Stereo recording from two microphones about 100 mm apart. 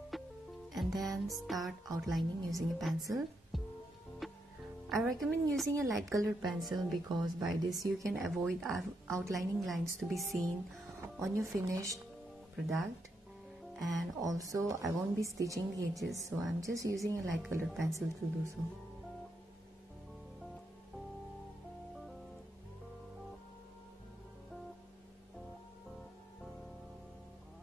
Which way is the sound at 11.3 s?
30° right (ahead or behind).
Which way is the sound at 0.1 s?
Centre (ahead or behind).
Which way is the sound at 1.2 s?
Centre (ahead or behind).